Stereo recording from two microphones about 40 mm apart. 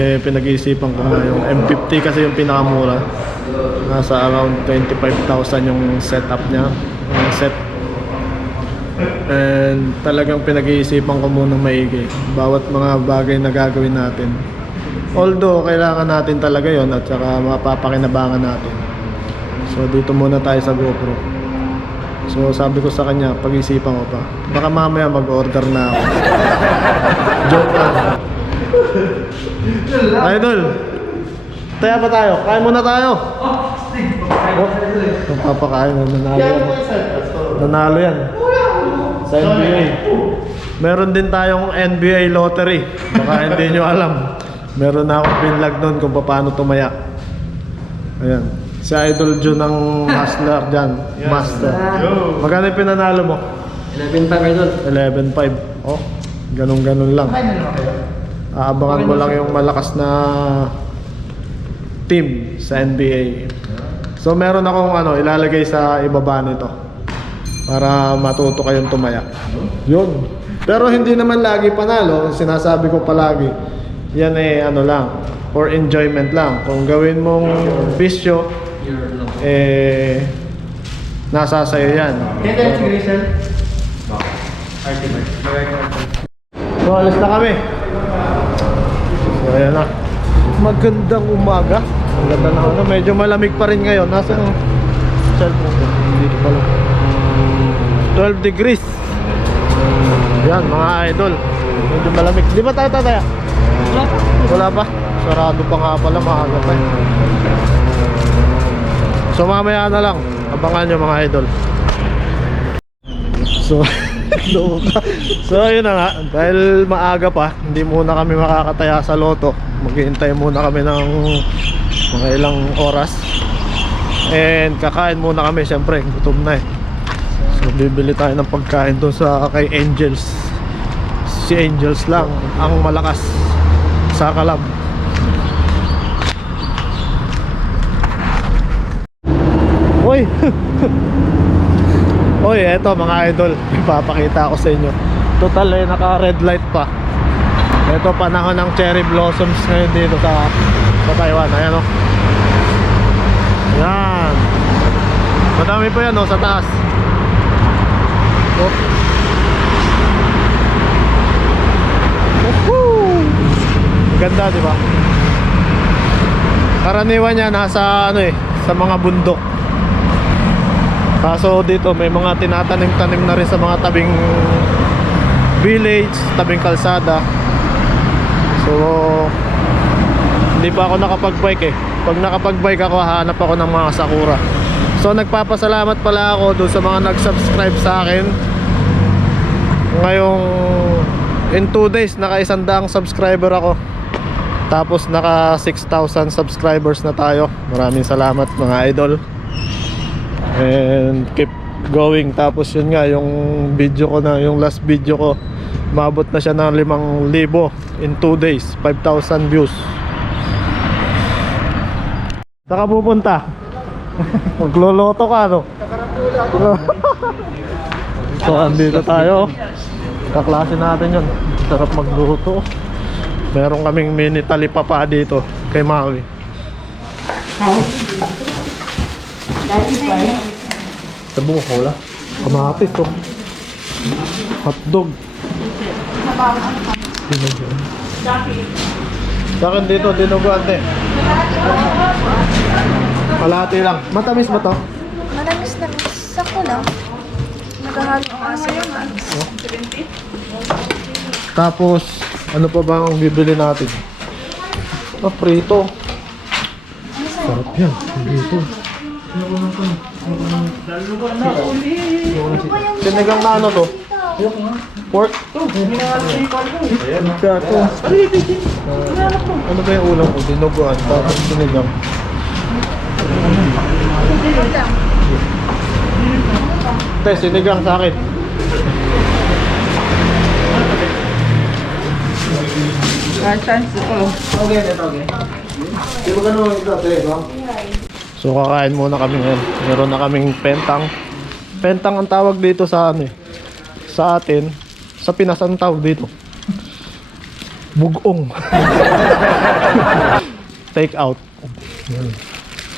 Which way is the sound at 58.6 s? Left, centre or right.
Centre.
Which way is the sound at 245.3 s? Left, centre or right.
Right.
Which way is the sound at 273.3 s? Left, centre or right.
Centre.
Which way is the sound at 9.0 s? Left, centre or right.
Centre.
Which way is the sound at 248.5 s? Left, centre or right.
Centre.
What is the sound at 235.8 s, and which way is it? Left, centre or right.
Speech, centre.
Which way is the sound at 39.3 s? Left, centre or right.
Centre.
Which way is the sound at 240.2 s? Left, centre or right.
Right.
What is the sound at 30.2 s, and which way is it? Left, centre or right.
A man's voice, centre.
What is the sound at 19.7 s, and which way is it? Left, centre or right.
A man's voice, centre.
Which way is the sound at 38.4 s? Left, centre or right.
Centre.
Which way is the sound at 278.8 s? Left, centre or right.
Right.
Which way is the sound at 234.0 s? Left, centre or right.
Centre.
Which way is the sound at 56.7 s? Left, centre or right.
Centre.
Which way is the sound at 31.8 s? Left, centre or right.
Centre.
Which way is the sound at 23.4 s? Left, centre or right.
Right.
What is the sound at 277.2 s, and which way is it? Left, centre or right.
Speech, centre.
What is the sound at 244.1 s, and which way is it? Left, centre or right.
Speech, right.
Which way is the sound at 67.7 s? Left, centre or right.
Centre.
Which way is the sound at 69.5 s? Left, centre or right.
Centre.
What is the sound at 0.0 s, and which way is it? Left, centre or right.
A man's voice, centre.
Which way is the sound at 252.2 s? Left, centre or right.
Right.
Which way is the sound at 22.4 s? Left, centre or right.
Right.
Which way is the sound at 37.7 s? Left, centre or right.
Centre.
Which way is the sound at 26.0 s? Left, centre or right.
Centre.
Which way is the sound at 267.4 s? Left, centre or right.
Centre.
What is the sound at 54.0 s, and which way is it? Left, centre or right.
A man's voice, centre.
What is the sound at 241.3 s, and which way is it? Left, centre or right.
Vehicle, centre.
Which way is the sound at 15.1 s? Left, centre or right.
Centre.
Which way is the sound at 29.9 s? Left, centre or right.
Centre.